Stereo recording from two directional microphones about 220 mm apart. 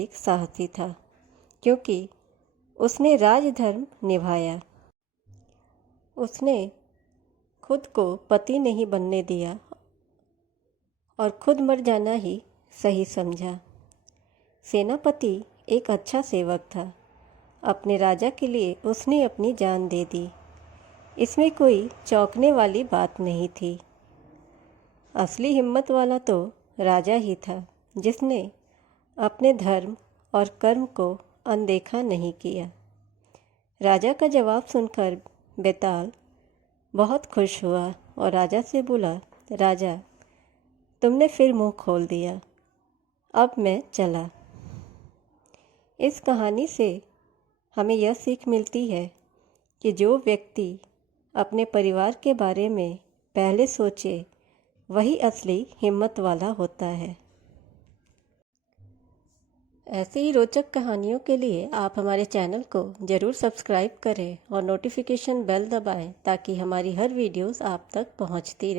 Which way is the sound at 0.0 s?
30° right (ahead or behind).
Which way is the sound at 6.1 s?
25° right (ahead or behind).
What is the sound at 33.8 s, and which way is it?
A woman's voice, 30° right (ahead or behind).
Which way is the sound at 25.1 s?
30° right (ahead or behind).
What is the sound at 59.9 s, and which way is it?
A woman's voice, 25° right (ahead or behind).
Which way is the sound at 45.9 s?
25° right (ahead or behind).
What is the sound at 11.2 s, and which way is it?
A woman's voice, 25° right (ahead or behind).